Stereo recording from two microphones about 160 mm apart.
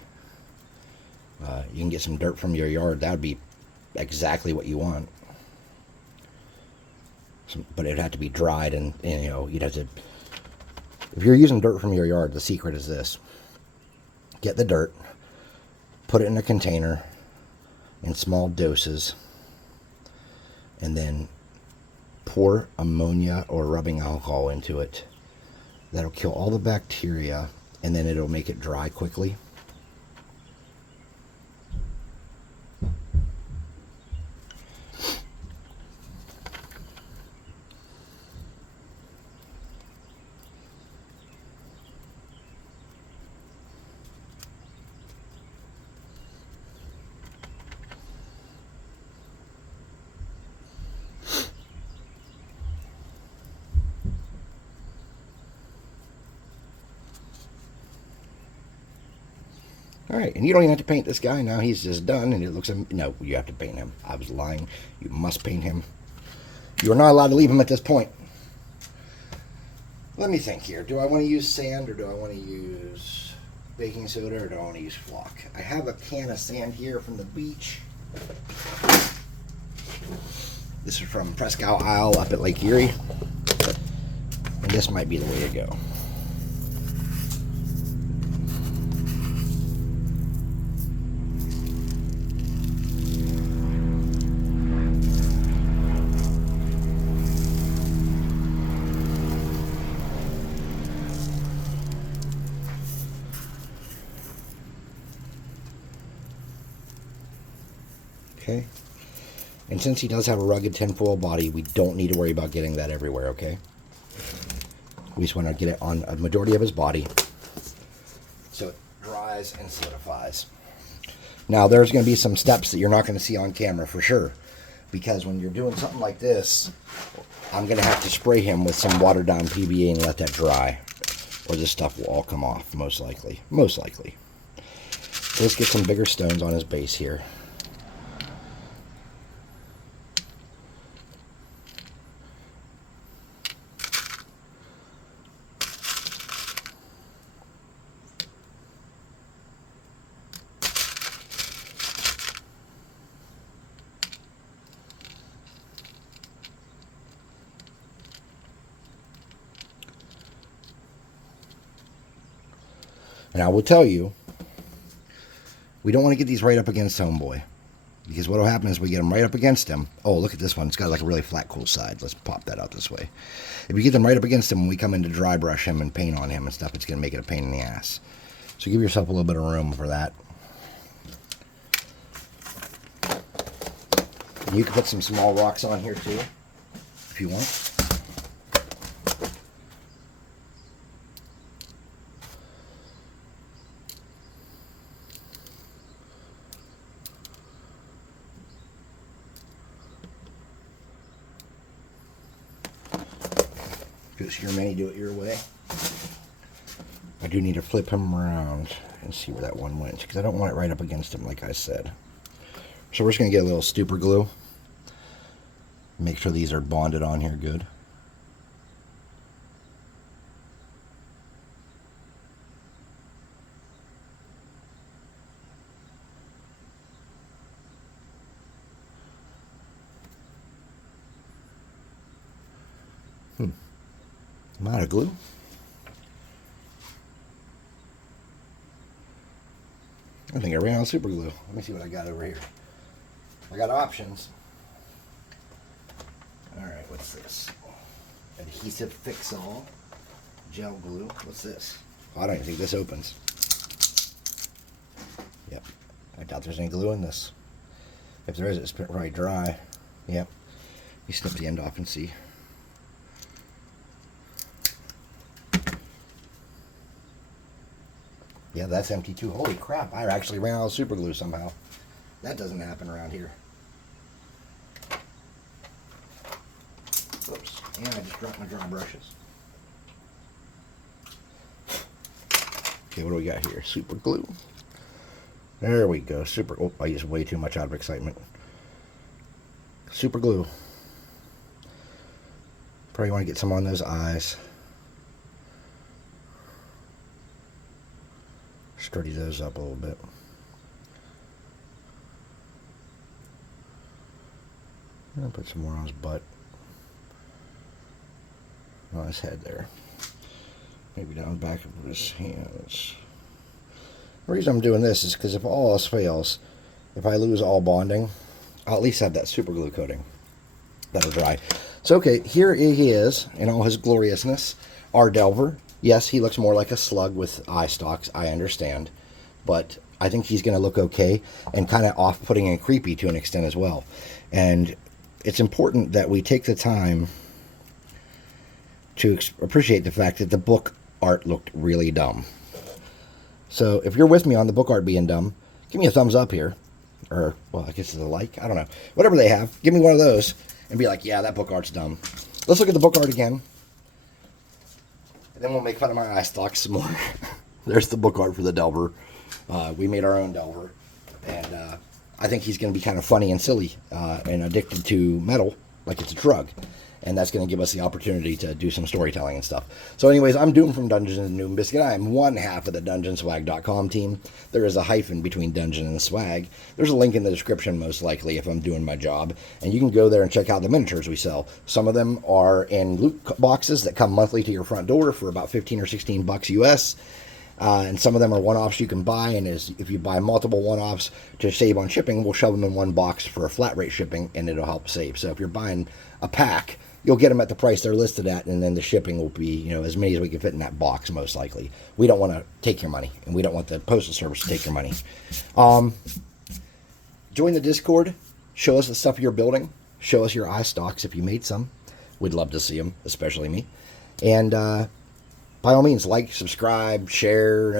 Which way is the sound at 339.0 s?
50° left (ahead or behind).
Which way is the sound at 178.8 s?
15° left (ahead or behind).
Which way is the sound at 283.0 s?
45° left (ahead or behind).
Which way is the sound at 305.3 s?
25° left (ahead or behind).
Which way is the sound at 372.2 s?
60° left (ahead or behind).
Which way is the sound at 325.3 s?
30° left (ahead or behind).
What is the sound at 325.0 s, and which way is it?
Speech, 50° left (ahead or behind).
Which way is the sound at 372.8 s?
40° left (ahead or behind).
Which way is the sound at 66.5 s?
20° left (ahead or behind).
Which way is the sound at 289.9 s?
20° left (ahead or behind).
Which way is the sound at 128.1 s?
50° left (ahead or behind).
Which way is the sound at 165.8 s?
65° left (ahead or behind).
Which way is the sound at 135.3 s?
50° left (ahead or behind).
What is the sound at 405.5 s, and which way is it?
Speech, 45° left (ahead or behind).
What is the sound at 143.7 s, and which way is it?
Crushing, 5° left (ahead or behind).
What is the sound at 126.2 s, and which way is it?
Speech, 30° left (ahead or behind).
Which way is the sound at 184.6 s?
65° left (ahead or behind).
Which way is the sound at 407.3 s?
60° left (ahead or behind).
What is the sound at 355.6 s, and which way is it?
Speech, 60° left (ahead or behind).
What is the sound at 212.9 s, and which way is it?
Speech, 60° left (ahead or behind).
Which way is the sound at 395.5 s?
35° left (ahead or behind).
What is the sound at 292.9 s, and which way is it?
Speech, 20° left (ahead or behind).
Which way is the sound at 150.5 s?
Centre (ahead or behind).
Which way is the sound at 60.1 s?
35° left (ahead or behind).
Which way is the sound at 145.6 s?
Centre (ahead or behind).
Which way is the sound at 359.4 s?
45° left (ahead or behind).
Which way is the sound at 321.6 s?
25° left (ahead or behind).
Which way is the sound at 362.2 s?
55° left (ahead or behind).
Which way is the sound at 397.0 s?
40° left (ahead or behind).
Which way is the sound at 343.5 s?
30° left (ahead or behind).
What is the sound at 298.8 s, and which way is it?
Speech, 20° left (ahead or behind).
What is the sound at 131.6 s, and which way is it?
Speech, 45° left (ahead or behind).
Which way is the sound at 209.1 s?
35° left (ahead or behind).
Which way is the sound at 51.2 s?
20° left (ahead or behind).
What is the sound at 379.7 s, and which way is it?
Speech, 35° left (ahead or behind).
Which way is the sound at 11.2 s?
20° left (ahead or behind).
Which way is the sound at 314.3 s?
30° left (ahead or behind).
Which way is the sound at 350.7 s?
65° left (ahead or behind).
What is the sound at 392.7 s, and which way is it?
Speech, 35° left (ahead or behind).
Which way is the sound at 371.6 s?
35° left (ahead or behind).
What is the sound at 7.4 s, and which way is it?
Speech, 35° left (ahead or behind).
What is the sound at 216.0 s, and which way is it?
Speech, 35° left (ahead or behind).